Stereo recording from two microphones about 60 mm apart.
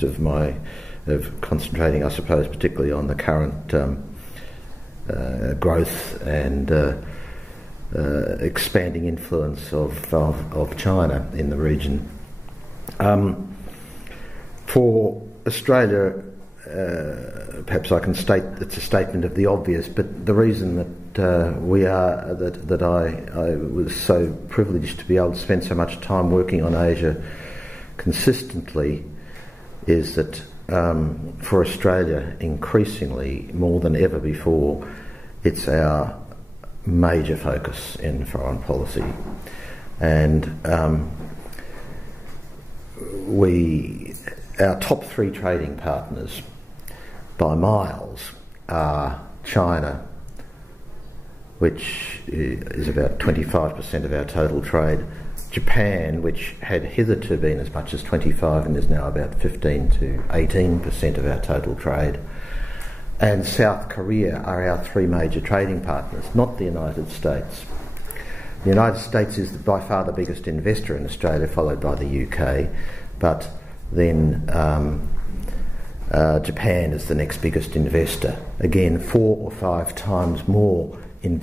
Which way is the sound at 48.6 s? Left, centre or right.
Centre.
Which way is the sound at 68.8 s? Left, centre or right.
Centre.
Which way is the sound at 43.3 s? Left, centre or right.
Centre.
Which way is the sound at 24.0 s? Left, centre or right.
Centre.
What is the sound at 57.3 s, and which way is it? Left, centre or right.
Speech, centre.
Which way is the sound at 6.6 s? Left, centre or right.
Centre.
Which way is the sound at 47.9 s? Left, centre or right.
Centre.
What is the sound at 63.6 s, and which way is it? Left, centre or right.
Speech, left.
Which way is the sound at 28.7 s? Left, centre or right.
Left.